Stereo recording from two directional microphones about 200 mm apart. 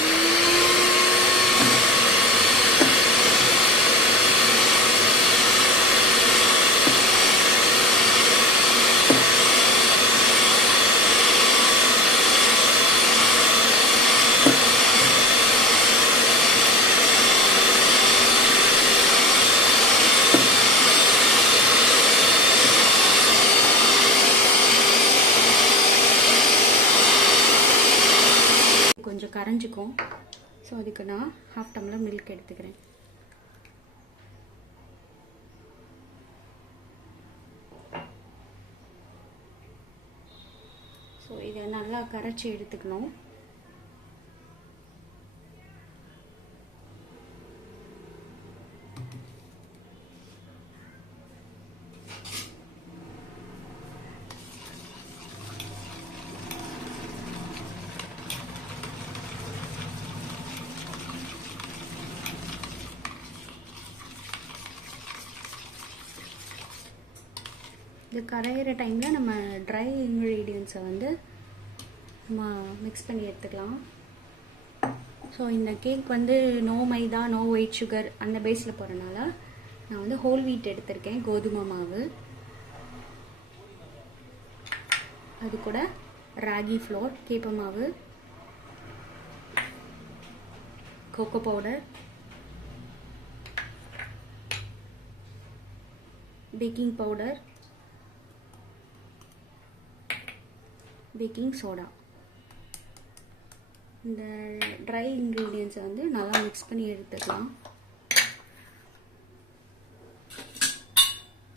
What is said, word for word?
கொஞ்சம் கரைஞ்சிக்கும். ஸோ அதுக்கு நான் ஹாஃப் டம்ளர் மில்க் எடுத்துக்கிறேன். ஸோ இதை நல்லா கரைச்சி எடுத்துக்கணும். இது கரையிற டைமில் நம்ம ட்ரை இன்க்ரீடியன்ஸை வந்து நம்ம மிக்ஸ் பண்ணி எடுத்துக்கலாம். ஸோ இந்த கேக் வந்து நோ மைதா நோ ஒயிட் சுகர் அந்த பேஸில் போகிறனால நான் வந்து ஹோல் வீட் எடுத்திருக்கேன், கோதுமை மாவு. அது கூட ராகி ஃப்ளோர், கேப்ப மாவு, cocoa powder, baking powder, baking soda. இந்த ட்ரை இன்க்ரீடியன்ஸை வந்து நல்லா மிக்ஸ் பண்ணி எடுத்துக்கலாம்.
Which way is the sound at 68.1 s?
55° right (ahead or behind).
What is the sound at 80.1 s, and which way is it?
Speech, 35° right (ahead or behind).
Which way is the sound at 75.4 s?
55° right (ahead or behind).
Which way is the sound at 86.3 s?
55° right (ahead or behind).